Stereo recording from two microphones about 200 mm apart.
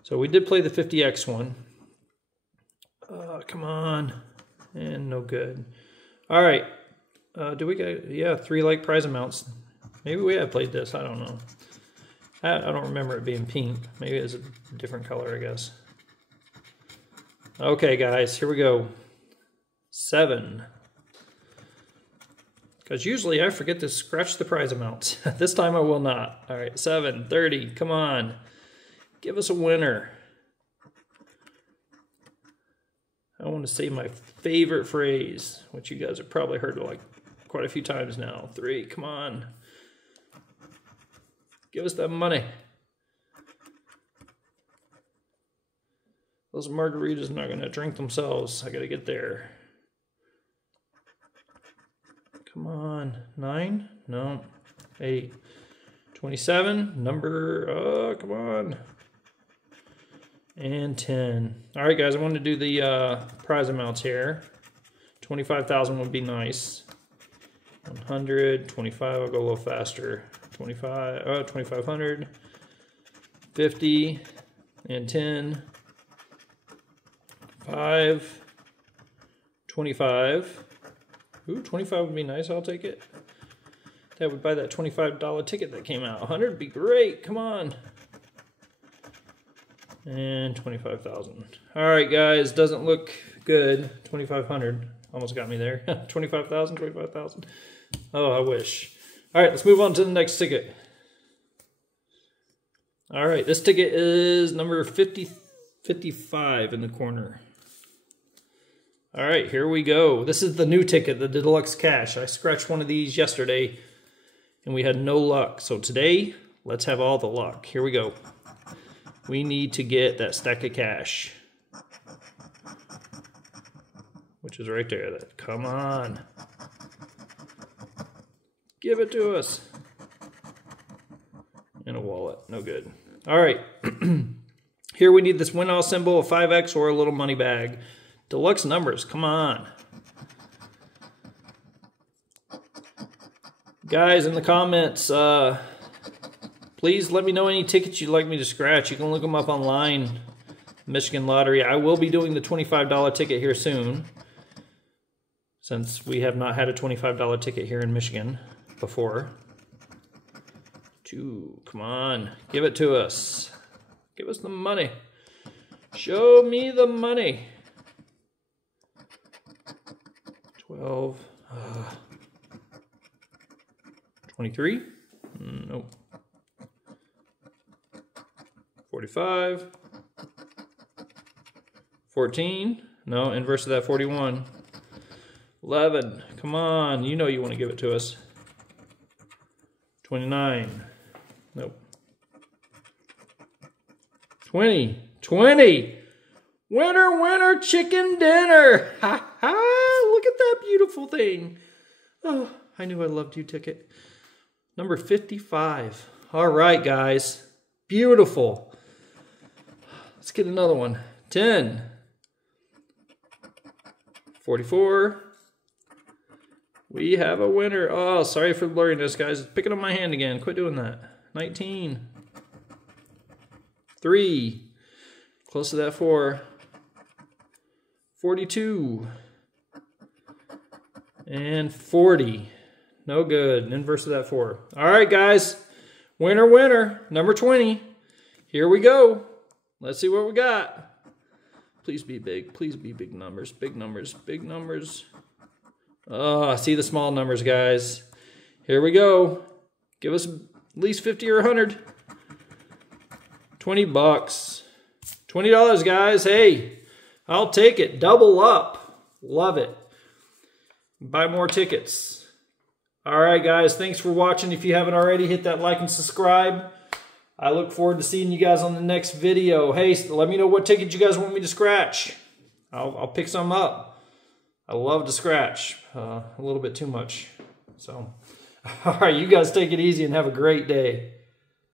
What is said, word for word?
So we did play the fifty X one. Uh, come on. And no good. All right. Uh, do we get, yeah, three like prize amounts. Maybe we have played this. I don't know. I, I don't remember it being pink. Maybe it's a different color, I guess. Okay, guys, here we go. Seven. Because usually I forget to scratch the prize amounts. This time I will not. All right, seven, thirty, come on. Give us a winner. I want to say my favorite phrase, which you guys have probably heard like quite a few times now. Three, come on. Give us that money. Those margaritas are not going to drink themselves. I got to get there. Come on. Nine? No. Eight. twenty-seven. Number, oh, come on. And ten. All right, guys, I wanted to do the uh, prize amounts here. twenty-five thousand would be nice. one hundred, twenty-five, I'll go a little faster. twenty-five, oh, twenty-five hundred. fifty and ten. five. twenty-five. Ooh, twenty-five would be nice, I'll take it. That would buy that twenty-five dollar ticket that came out. one hundred would be great, come on. And twenty-five thousand. All right, guys, doesn't look good. twenty-five hundred, almost got me there. twenty-five thousand, twenty-five thousand. Oh, I wish. All right, let's move on to the next ticket. All right, this ticket is number fifty, fifty-five in the corner. All right, here we go. This is the new ticket, the Deluxe Cash. I scratched one of these yesterday, and we had no luck. So today, let's have all the luck. Here we go. We need to get that stack of cash, which is right there. That, come on. Give it to us. And a wallet. No good. All right. Here we need this win all symbol, a five X, or a little money bag. Deluxe numbers. Come on. Guys, in the comments, uh, please let me know any tickets you'd like me to scratch. You can look them up online. Michigan Lottery. I will be doing the twenty-five dollar ticket here soon, since we have not had a twenty-five dollar ticket here in Michigan before. Two, come on, give it to us. Give us the money. Show me the money. twelve. Uh, twenty-three. Nope. forty-five. fourteen. No, inverse of that, forty-one. eleven. Come on, you know you want to give it to us. twenty-nine. Nope. twenty. twenty. Winner, winner, chicken dinner. Ha ha. Look at that beautiful thing. Oh, I knew I loved you, ticket. Number fifty-five. All right, guys. Beautiful. Let's get another one. ten. forty-four. We have a winner. Oh, sorry for the blurriness, guys. It's picking up my hand again. Quit doing that. nineteen. three. Close to that four. forty-two. And forty. No good. Inverse of that four. All right, guys. Winner, winner. Number twenty. Here we go. Let's see what we got. Please be big. Please be big numbers. Big numbers. Big numbers. Oh, I see the small numbers, guys. Here we go. Give us at least fifty or a hundred. twenty bucks. twenty dollars, guys. Hey, I'll take it. Double up. Love it. Buy more tickets. All right, guys. Thanks for watching. If you haven't already, hit that like and subscribe. I look forward to seeing you guys on the next video. Hey, let me know what ticket you guys want me to scratch. I'll, I'll pick some up. I love to scratch. Uh, a little bit too much. So, all right, you guys take it easy and have a great day.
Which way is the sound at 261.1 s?
5° right (ahead or behind).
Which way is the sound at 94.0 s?
15° right (ahead or behind).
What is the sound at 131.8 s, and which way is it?
A man's voice, 5° right (ahead or behind).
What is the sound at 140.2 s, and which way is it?
Scratch, 40° left (ahead or behind).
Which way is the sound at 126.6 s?
20° left (ahead or behind).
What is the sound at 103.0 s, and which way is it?
Speech, centre (ahead or behind).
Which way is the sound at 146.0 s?
20° left (ahead or behind).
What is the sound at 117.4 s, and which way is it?
A man's voice, centre (ahead or behind).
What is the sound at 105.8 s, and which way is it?
Speech, 35° right (ahead or behind).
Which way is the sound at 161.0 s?
5° right (ahead or behind).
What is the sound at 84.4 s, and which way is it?
Speech, 5° right (ahead or behind).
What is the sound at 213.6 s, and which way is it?
Scratch, 5° left (ahead or behind).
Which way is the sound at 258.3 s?
5° right (ahead or behind).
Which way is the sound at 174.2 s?
5° right (ahead or behind).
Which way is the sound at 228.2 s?
Centre (ahead or behind).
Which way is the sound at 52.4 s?
Centre (ahead or behind).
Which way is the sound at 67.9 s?
5° right (ahead or behind).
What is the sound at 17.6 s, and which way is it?
Speech, centre (ahead or behind).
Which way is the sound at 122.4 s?
40° left (ahead or behind).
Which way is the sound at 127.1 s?
Centre (ahead or behind).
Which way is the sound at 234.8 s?
Centre (ahead or behind).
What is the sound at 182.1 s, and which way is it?
Speech, centre (ahead or behind).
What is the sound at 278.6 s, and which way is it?
Speech, 10° right (ahead or behind).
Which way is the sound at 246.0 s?
5° left (ahead or behind).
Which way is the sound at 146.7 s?
5° right (ahead or behind).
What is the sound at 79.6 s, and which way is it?
Speech, centre (ahead or behind).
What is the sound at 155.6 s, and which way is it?
Speech, 5° right (ahead or behind).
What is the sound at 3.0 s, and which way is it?
Speech, 5° right (ahead or behind).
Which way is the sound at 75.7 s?
10° left (ahead or behind).